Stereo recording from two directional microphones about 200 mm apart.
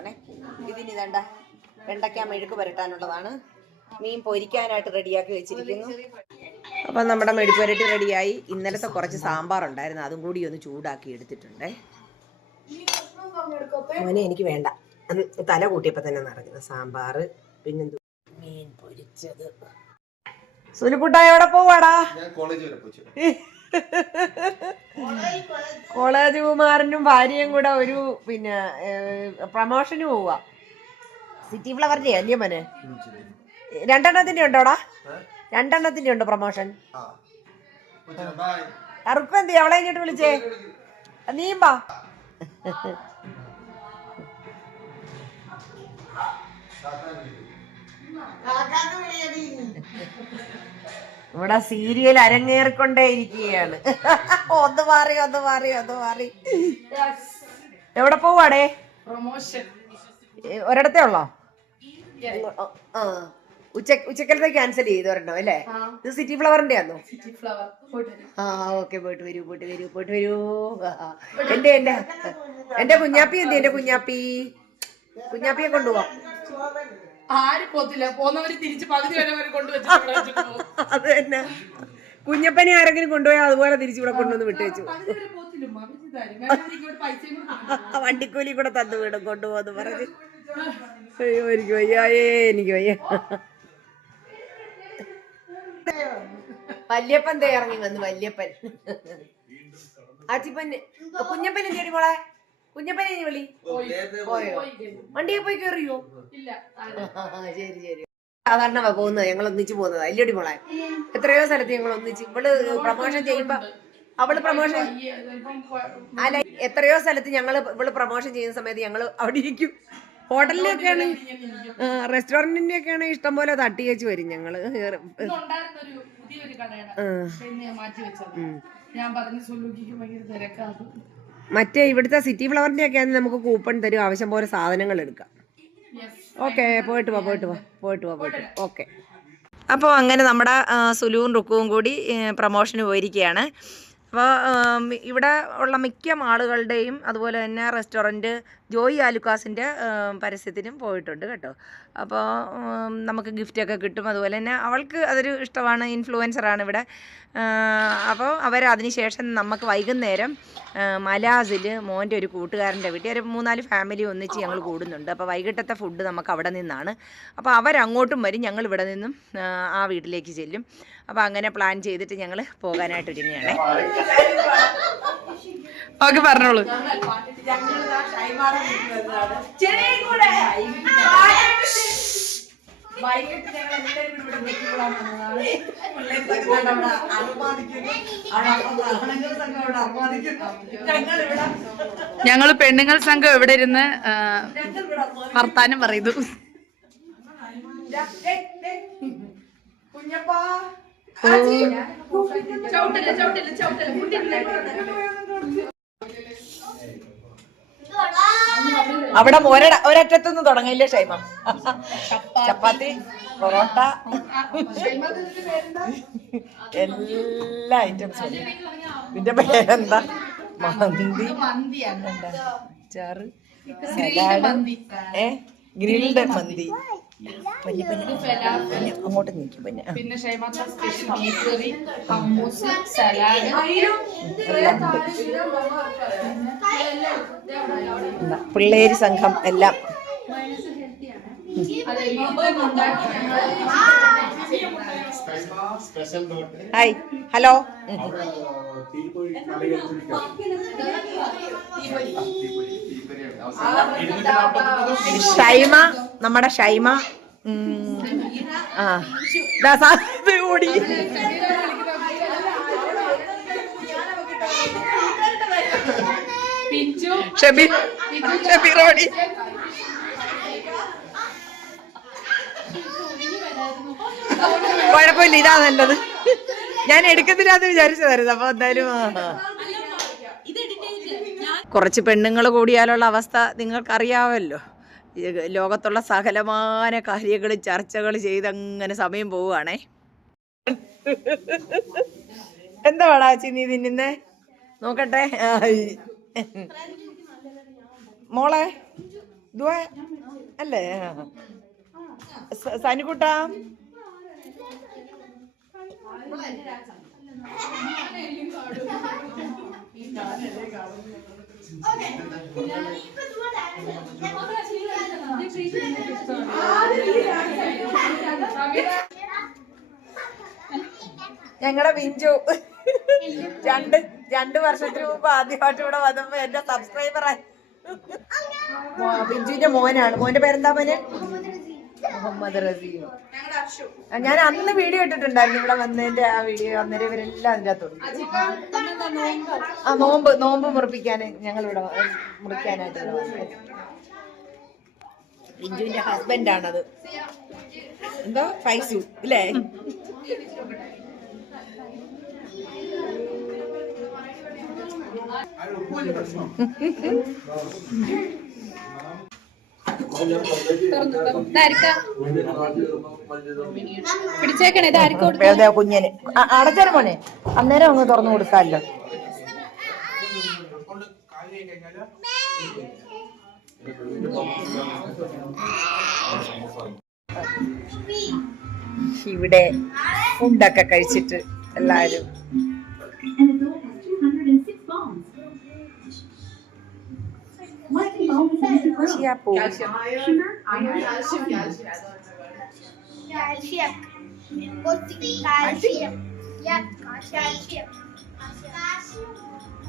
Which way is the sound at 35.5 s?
15° left (ahead or behind).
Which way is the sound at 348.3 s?
30° right (ahead or behind).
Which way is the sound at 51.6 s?
20° left (ahead or behind).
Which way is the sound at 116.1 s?
Centre (ahead or behind).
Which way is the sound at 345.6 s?
35° right (ahead or behind).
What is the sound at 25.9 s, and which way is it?
Speech, 5° left (ahead or behind).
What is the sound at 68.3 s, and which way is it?
Speech, 20° left (ahead or behind).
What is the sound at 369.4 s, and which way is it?
Children playing, 45° right (ahead or behind).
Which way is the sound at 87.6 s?
Centre (ahead or behind).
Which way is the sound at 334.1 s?
10° left (ahead or behind).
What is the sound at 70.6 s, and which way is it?
A man's voice, 15° left (ahead or behind).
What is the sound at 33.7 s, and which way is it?
A woman's voice, 15° left (ahead or behind).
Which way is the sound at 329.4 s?
15° left (ahead or behind).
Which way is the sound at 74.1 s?
20° left (ahead or behind).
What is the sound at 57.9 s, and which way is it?
Speech, 5° left (ahead or behind).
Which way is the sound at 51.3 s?
10° left (ahead or behind).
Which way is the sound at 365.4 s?
Centre (ahead or behind).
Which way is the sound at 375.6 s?
40° right (ahead or behind).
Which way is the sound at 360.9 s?
45° right (ahead or behind).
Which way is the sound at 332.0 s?
10° left (ahead or behind).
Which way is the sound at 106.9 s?
5° right (ahead or behind).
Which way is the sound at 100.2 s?
Centre (ahead or behind).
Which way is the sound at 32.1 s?
15° left (ahead or behind).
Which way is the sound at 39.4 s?
Centre (ahead or behind).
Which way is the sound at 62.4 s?
10° left (ahead or behind).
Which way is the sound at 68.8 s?
5° left (ahead or behind).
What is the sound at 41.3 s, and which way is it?
A woman's voice, 5° right (ahead or behind).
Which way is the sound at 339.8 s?
15° left (ahead or behind).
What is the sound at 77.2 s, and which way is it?
A man's voice, centre (ahead or behind).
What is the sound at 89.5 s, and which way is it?
A man's voice, 15° left (ahead or behind).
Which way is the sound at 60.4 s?
Centre (ahead or behind).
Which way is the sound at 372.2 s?
40° right (ahead or behind).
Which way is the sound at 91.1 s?
Centre (ahead or behind).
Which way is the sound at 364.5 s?
40° right (ahead or behind).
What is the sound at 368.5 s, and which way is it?
A man's voice, 10° right (ahead or behind).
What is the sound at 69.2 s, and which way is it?
A woman's voice, 15° left (ahead or behind).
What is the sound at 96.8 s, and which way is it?
A woman's voice, centre (ahead or behind).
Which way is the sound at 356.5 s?
10° right (ahead or behind).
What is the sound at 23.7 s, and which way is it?
Laughter, centre (ahead or behind).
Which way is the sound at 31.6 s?
5° left (ahead or behind).